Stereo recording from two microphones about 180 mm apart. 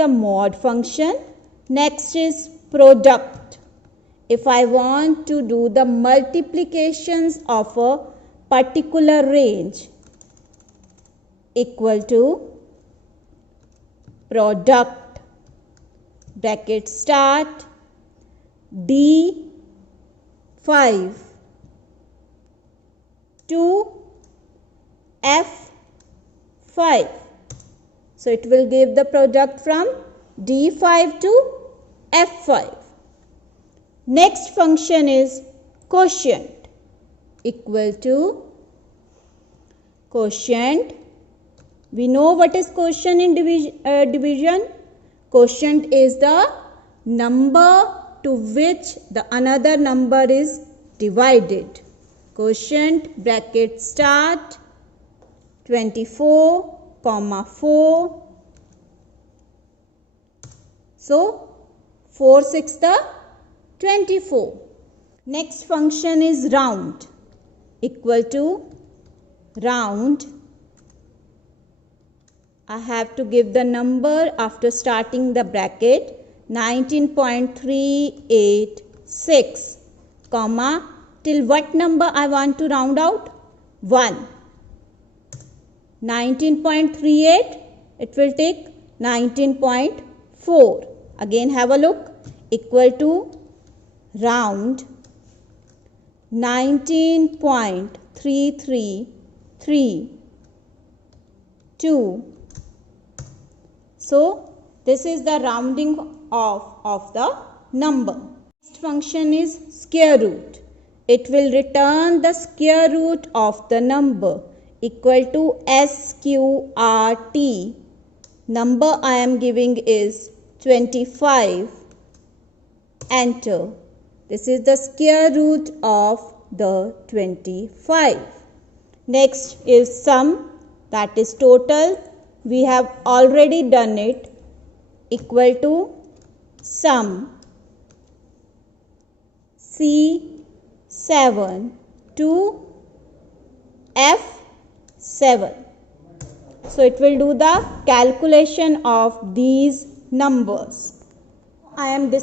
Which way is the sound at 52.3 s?
85° right.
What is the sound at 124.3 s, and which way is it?
Music, 15° right (ahead or behind).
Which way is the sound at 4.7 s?
45° right (ahead or behind).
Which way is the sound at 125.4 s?
20° right (ahead or behind).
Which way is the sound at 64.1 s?
55° right (ahead or behind).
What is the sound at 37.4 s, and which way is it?
A woman's voice, 55° right (ahead or behind).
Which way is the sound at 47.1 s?
75° right (ahead or behind).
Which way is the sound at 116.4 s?
30° right (ahead or behind).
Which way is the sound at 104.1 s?
30° right (ahead or behind).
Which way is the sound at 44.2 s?
5° right (ahead or behind).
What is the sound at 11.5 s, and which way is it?
A woman's voice, 30° right (ahead or behind).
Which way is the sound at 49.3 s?
20° right (ahead or behind).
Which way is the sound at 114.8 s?
35° right (ahead or behind).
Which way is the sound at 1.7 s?
40° right (ahead or behind).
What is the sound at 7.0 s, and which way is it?
A woman's voice, 55° right (ahead or behind).